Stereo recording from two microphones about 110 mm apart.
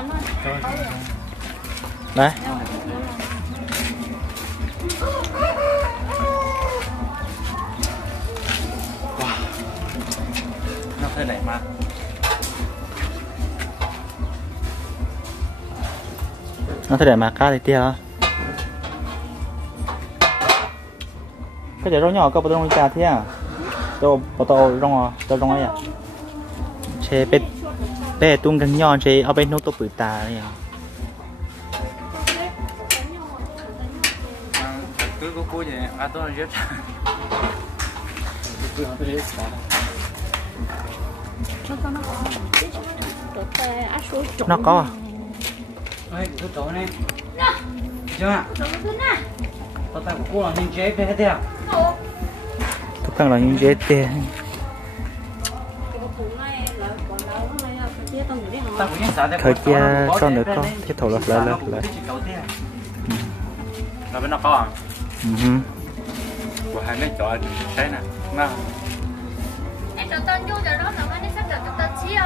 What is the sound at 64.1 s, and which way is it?
Speech, 15° left (ahead or behind).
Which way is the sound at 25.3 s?
40° right (ahead or behind).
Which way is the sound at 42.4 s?
30° right (ahead or behind).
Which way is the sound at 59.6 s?
20° right (ahead or behind).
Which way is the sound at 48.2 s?
Centre (ahead or behind).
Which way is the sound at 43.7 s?
60° right (ahead or behind).